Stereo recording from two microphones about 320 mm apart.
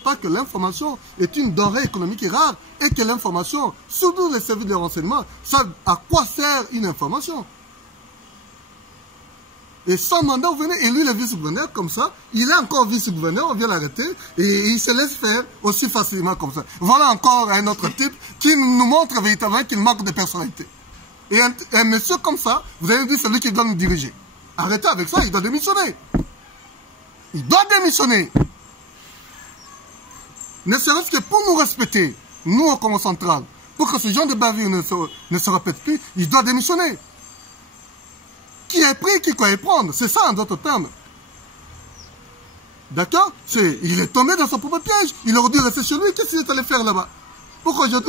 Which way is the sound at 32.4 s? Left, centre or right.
Centre.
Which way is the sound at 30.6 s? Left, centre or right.
Centre.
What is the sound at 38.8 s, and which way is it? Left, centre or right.
Speech, centre.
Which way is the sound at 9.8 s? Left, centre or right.
Centre.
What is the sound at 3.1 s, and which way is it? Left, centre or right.
Speech, centre.